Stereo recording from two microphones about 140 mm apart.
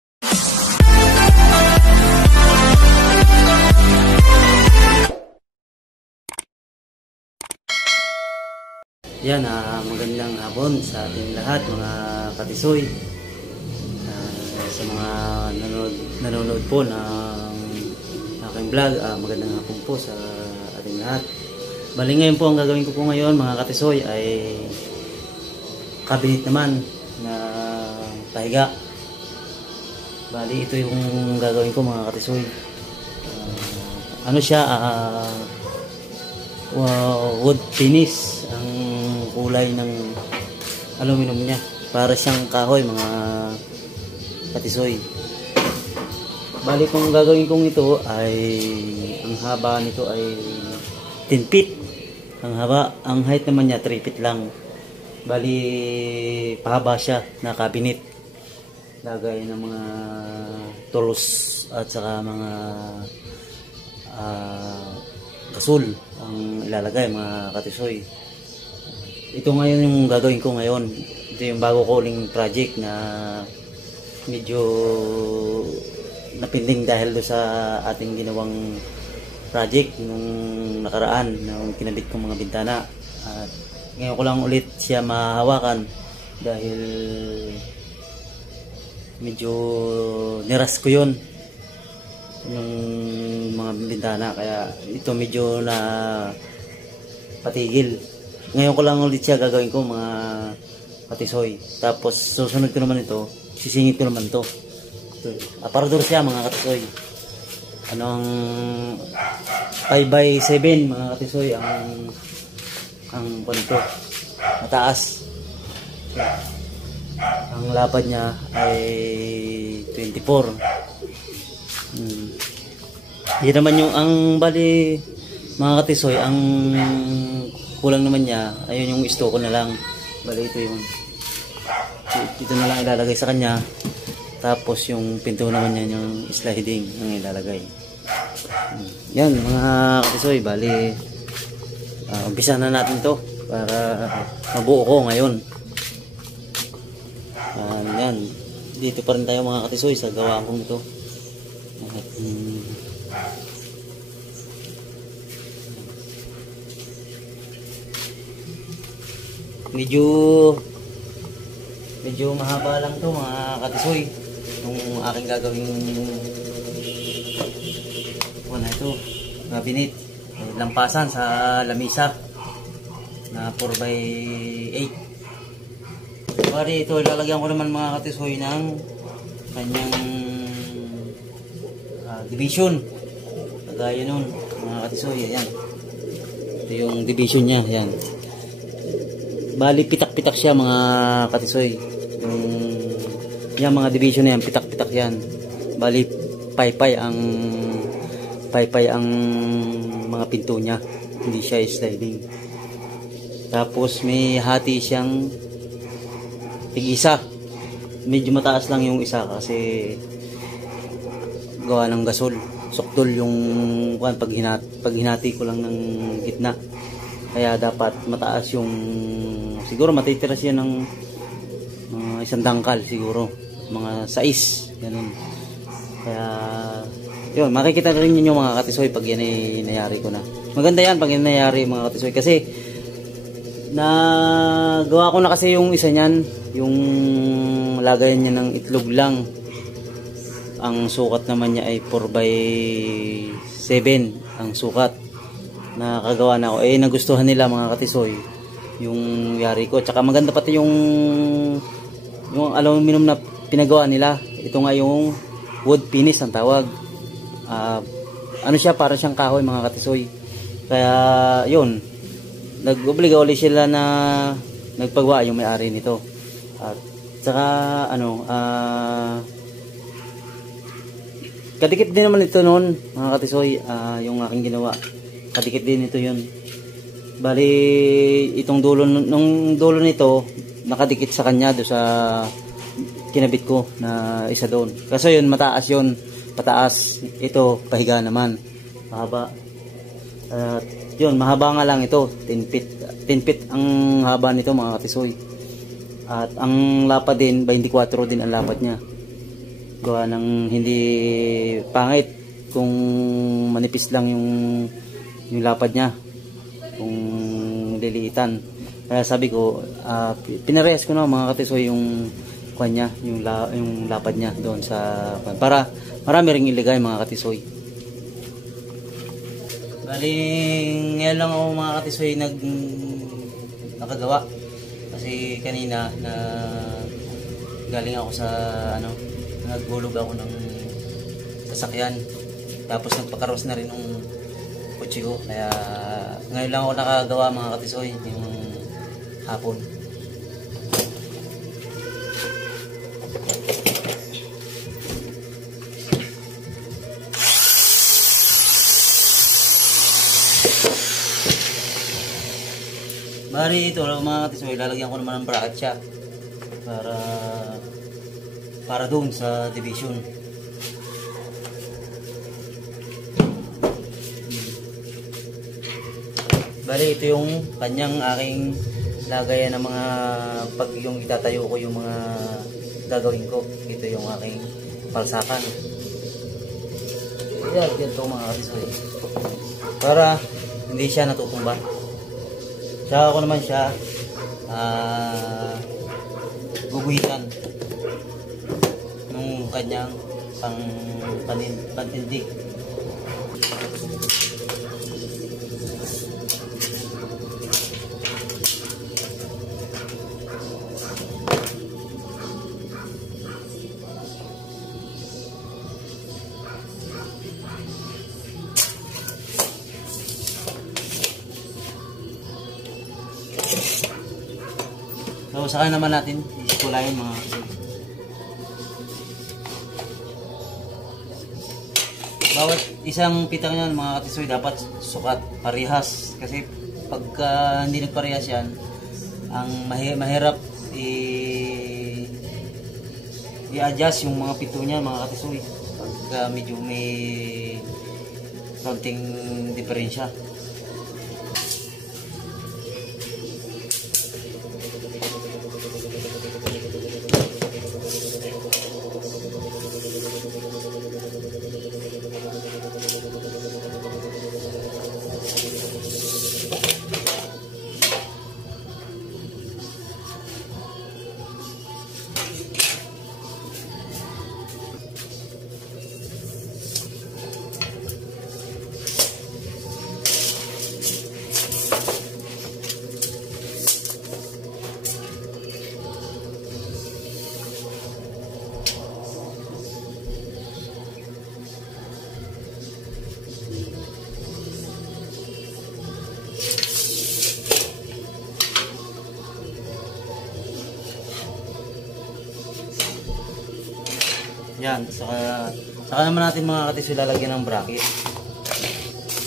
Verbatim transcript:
Yan, uh, magandang hapon sa ating lahat mga katisoy, uh, sa mga nanonood, nanonood po ng aking vlog. Uh, magandang hapon po sa ating lahat. Bali ngayon po, ang gagawin ko po ngayon mga katisoy ay cabinet naman na pahiga. Bali ito yung gagawin ko mga katisoy. Uh, ano siya, uh, uh, wood finish ang kulay ng aluminum niya, para siyang kahoy mga katisoy. Bali kung gagawin kong ito ay ang haba nito ay ten feet ang haba, ang height naman niya three feet lang. Bali pahaba siya na cabinet, lagay ng mga tools at saka mga uh, gasol ang ilalagay mga katisoy. Ito ngayon yung gagawin ko ngayon. Ito yung bago ko uling project na medyo napinding dahil do sa ating ginawang project nung nakaraan, nung kinabit kong mga bintana. At ngayon ko lang ulit siya mahawakan dahil medyo niras ko yun yung mga bintana, kaya ito medyo na patigil. Ngayon ko lang ulit siya gagawin ko mga katisoy. Tapos susunod ko naman ito, sisingit ko naman ito. Aparador siya mga katisoy. Anong five by seven mga katisoy ang ang punto. Mataas. Ang lapad niya ay twenty-four. Hmm. Yan naman yung ang bali mga katisoy, ang kulang naman niya, ayun yung isto ko na lang. Bali ito yung ito na lang ilalagay sa kanya. Tapos yung pinto naman niya, yung sliding ang ilalagay. Yan mga katisoy, bali uh, umpisa na natin to para mabuo ko ngayon. Uh, yan, dito pa rin tayo mga katisoy sa gawaan kong ito. At, um, medyo medyo mahaba lang to mga katisoy yung aking gagawin ano ito, cabinet, lampasan sa lamisa na four by eight. Bali ito ilalagyan ko naman mga katisoy ng kanyang uh, division kagaya nun mga katisoy. Yan, ito yung division nya. Yan, bali pitak-pitak siya mga katisoy. Yung yung mga division na yan, pitak-pitak yan. Bali paypay ang paypay ang mga pinto niya, hindi siya sliding. Tapos may hati siyang tig-isa. Medyo mataas lang yung isa kasi gawa ng gasol. Suktol yung pag hinati, pag hinati ko lang ng gitna. Kaya dapat mataas yung, siguro matitira siya ng uh, isang dangkal siguro, mga sais, ganun. Kaya yun, makikita rin yun yung mga katisoy pag yan ay nayari ko na. Maganda yan pag yan nayari mga katisoy, kasi nagawa ko na kasi yung isa niyan, yung lagayan niya ng itlog lang. Ang sukat naman niya ay four by seven ang sukat. Nakagawa na ako, eh nagustuhan nila mga katisoy yung yari ko. Tsaka maganda pati yung yung aluminum na pinagawa nila. Ito nga yung wood finish ang tawag. Uh, ano siya, para siyang kahoy mga katisoy. Kaya yun, nag-obliga ulit sila na nagpagawa yung may-ari nito. At saka ano, ah uh, kadikit din naman ito noon, mga katisoy, uh, yung aking ginawa. Kadikit din ito yun. Bali, itong dulo, nung dulo nito, nakadikit sa kanya do sa kinabit ko na isa doon. Kasi yun, mataas yun. Pataas. Ito, pahiga naman. Mahaba. At uh, yun, mahaba nga lang ito. ten feet. ten feet ang haba nito, mga katisoy. At ang lapad din, twenty-four din ang lapad niya. Gawa ng hindi pangit kung manipis lang yung yung lapad niya, kung liliitan. Kaya sabi ko, uh, pinarehas ko na mga katisoy yung kwan niya, yung, la, yung lapad niya doon sa para marami ring iligay mga katisoy. Bali ngayon lang ako mga katisoy nag nakagawa kasi kanina na galing ako sa ano, nagbulog ako ng sasakyan, tapos nagpakaros na rin ng kotse ko, kaya ngayon lang ako nakagawa mga katisoy yung hapon. Bari ito mga katisoy, lalagyan ko naman ng bracket shock para para doon sa division. Bali ito yung kanyang aking lagayan ng mga pag yung itatayo ko yung mga gagawin ko. Ito yung aking palsakan. Ayan, ganito mga katisoy. Para hindi siya natutumba. Saka ko naman siya uh, guguhitan nung kanyang pang panin, pantindig. So, saka naman natin isikulayin mga bawat isang pitang yan mga katisoy dapat sukat parehas, kasi pagka hindi nagparehas yan ang mahirap i-adjust yung mga pito niya mga katisoy pagka medyo may konting diferensya. Yan, saka, saka naman natin mga katisoy lalagyan ng bracket.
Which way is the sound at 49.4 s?
10° right (ahead or behind).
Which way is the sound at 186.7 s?
45° left (ahead or behind).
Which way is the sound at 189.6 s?
35° left (ahead or behind).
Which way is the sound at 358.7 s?
5° left (ahead or behind).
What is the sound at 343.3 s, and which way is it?
Sewing machine, 50° left (ahead or behind).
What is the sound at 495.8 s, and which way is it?
A man's voice, 10° left (ahead or behind).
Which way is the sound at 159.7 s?
60° left (ahead or behind).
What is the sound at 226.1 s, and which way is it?
Speech, 15° left (ahead or behind).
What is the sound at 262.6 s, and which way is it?
Speech, 10° left (ahead or behind).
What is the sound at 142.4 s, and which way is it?
A man's voice, 15° right (ahead or behind).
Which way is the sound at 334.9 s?
10° left (ahead or behind).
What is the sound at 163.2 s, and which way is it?
Speech, 10° left (ahead or behind).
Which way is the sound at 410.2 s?
Centre (ahead or behind).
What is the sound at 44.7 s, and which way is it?
Speech, 20° right (ahead or behind).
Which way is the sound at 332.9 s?
5° left (ahead or behind).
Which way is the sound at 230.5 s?
10° left (ahead or behind).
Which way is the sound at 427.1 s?
5° left (ahead or behind).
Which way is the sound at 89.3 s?
15° right (ahead or behind).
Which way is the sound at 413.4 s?
50° left (ahead or behind).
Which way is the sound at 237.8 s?
15° left (ahead or behind).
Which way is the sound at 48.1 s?
20° right (ahead or behind).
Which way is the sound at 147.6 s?
45° right (ahead or behind).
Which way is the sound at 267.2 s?
15° left (ahead or behind).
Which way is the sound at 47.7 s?
10° right (ahead or behind).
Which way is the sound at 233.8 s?
10° left (ahead or behind).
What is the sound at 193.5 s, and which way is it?
Speech, 15° left (ahead or behind).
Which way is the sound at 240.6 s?
5° left (ahead or behind).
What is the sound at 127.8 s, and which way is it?
A man's voice, 10° right (ahead or behind).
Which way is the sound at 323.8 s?
5° left (ahead or behind).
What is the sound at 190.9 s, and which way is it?
Speech, 15° left (ahead or behind).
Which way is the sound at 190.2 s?
40° left (ahead or behind).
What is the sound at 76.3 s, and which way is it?
Speech, 25° right (ahead or behind).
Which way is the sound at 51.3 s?
15° right (ahead or behind).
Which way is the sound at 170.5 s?
15° left (ahead or behind).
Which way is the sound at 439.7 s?
10° left (ahead or behind).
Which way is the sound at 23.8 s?
Centre (ahead or behind).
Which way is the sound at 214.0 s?
10° left (ahead or behind).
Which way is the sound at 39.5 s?
25° right (ahead or behind).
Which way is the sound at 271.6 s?
15° left (ahead or behind).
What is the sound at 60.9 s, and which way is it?
Speech, 10° right (ahead or behind).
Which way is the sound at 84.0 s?
5° right (ahead or behind).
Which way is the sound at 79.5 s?
20° right (ahead or behind).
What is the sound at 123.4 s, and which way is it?
A man's voice, centre (ahead or behind).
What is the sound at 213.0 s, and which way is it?
Speech, 20° left (ahead or behind).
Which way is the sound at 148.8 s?
35° right (ahead or behind).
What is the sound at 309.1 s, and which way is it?
Speech, 10° left (ahead or behind).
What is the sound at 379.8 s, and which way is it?
Speech, 20° left (ahead or behind).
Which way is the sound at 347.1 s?
15° left (ahead or behind).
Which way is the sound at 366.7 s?
10° left (ahead or behind).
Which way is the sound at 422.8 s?
5° left (ahead or behind).